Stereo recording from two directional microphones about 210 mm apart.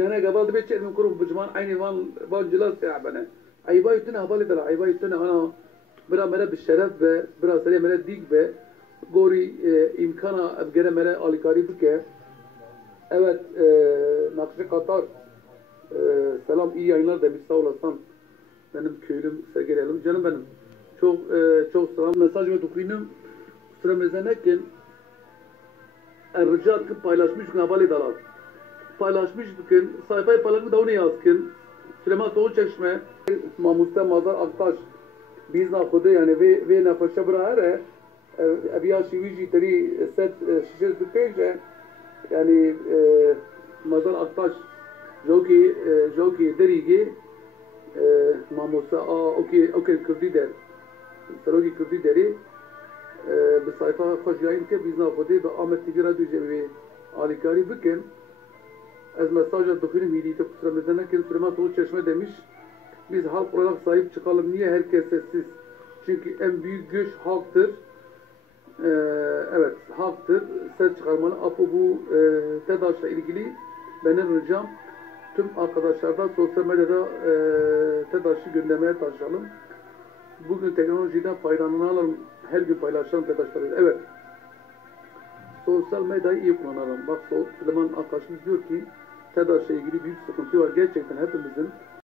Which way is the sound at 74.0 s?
15° right (ahead or behind).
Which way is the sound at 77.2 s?
30° right (ahead or behind).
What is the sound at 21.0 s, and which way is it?
Speech, 10° right (ahead or behind).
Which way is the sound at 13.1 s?
15° right (ahead or behind).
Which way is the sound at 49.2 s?
25° right (ahead or behind).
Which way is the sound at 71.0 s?
30° right (ahead or behind).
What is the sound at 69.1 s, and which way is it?
Music, 15° right (ahead or behind).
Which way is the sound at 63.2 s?
15° right (ahead or behind).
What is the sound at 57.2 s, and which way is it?
Speech, 25° right (ahead or behind).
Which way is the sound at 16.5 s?
15° right (ahead or behind).